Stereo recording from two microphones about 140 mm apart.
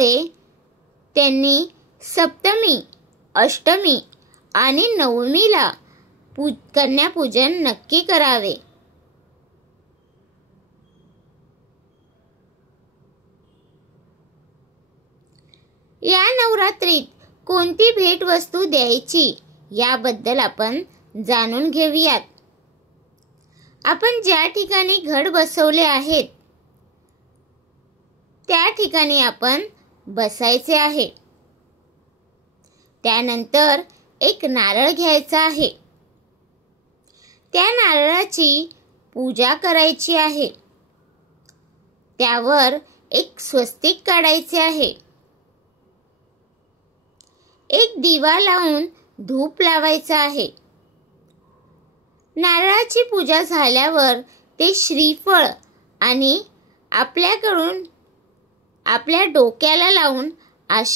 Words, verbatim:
त्यांनी सप्तमी, अष्टमी आणि नवमीला पू कन्यापूजन नक्की करावे. या नवरात्रीत कोणती भेटवस्तू द्यायची याबद्दल आपण जाणून घेऊयात. आपण ज्या ठिकाणी घट बसवले आहेत त्या ठिकाणी आपण बसायचे आहे. त्यानंतर एक नारळ घ्यायचा आहे. त्या नारळाची पूजा करायची आहे. त्यावर एक स्वस्तिक काढायचे आहे. एक दिवा लावून धूप लावायचा आहे. नारळाची पूजा झाल्यावर ते श्रीफळ आणि आपल्याकडून आपल्या डोक्याला लावून आशीर्वाद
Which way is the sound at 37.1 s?
25° right (ahead or behind).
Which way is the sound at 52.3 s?
20° right (ahead or behind).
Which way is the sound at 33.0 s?
25° right (ahead or behind).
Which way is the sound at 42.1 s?
25° right (ahead or behind).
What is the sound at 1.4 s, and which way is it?
A woman's voice, 20° right (ahead or behind).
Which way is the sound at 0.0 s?
25° right (ahead or behind).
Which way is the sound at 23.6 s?
25° right (ahead or behind).